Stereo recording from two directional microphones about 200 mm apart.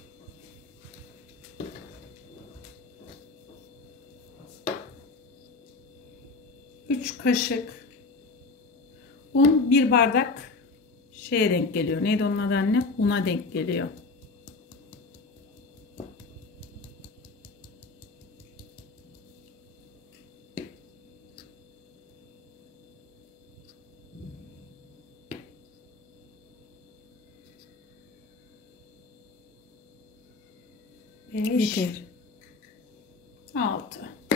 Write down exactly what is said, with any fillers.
üç kaşık un, bir bardak şeye denk geliyor. Neydi onun adı anne? Una denk geliyor. beş, altı.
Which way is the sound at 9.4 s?
55° left (ahead or behind).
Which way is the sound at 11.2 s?
60° left (ahead or behind).